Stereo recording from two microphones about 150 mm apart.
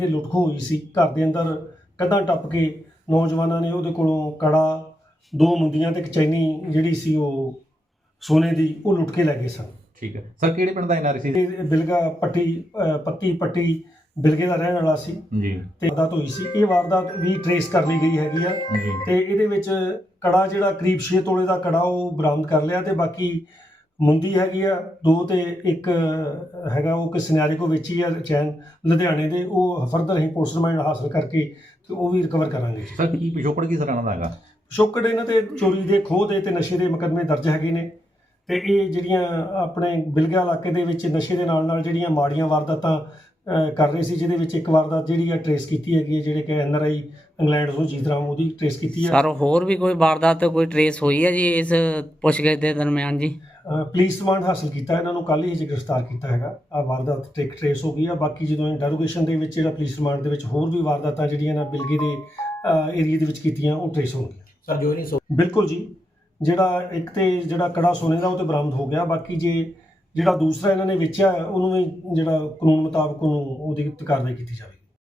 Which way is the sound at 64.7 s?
70° left (ahead or behind).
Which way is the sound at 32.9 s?
65° right (ahead or behind).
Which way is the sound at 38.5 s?
Centre (ahead or behind).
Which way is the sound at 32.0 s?
25° left (ahead or behind).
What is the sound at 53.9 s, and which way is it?
Speech, 30° left (ahead or behind).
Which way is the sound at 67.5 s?
15° left (ahead or behind).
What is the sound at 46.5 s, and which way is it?
Speech, 30° left (ahead or behind).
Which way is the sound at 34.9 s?
30° left (ahead or behind).